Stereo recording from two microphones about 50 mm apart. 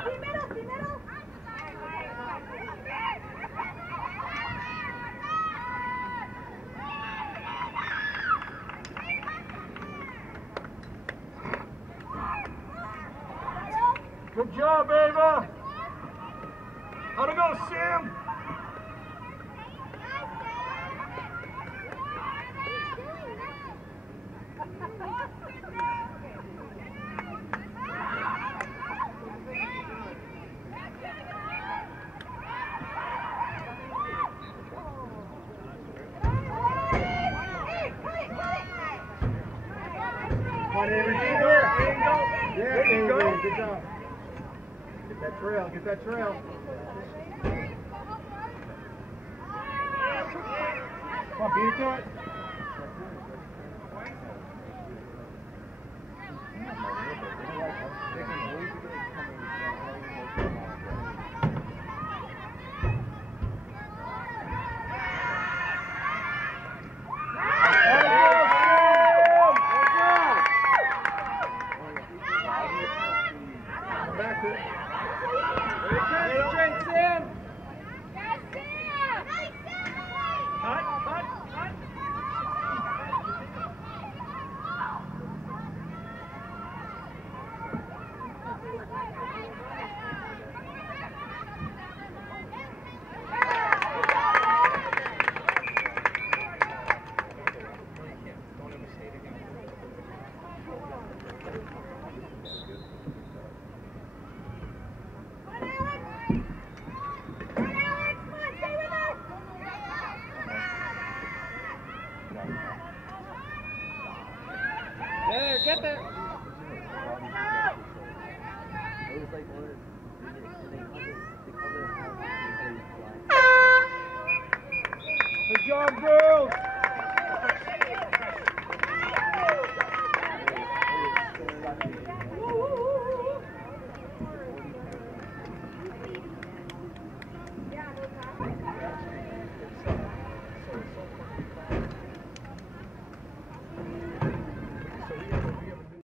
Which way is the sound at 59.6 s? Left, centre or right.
Centre.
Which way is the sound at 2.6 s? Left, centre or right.
Centre.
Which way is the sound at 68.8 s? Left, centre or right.
Right.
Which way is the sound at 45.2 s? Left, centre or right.
Right.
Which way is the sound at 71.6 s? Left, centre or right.
Right.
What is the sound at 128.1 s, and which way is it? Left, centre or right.
Run, right.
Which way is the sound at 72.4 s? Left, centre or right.
Right.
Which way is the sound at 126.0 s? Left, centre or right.
Right.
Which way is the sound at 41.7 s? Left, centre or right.
Right.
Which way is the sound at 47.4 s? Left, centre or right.
Centre.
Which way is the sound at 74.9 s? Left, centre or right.
Right.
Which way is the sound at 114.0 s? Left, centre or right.
Right.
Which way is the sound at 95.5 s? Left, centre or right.
Centre.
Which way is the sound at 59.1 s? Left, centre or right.
Right.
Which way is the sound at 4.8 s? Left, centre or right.
Right.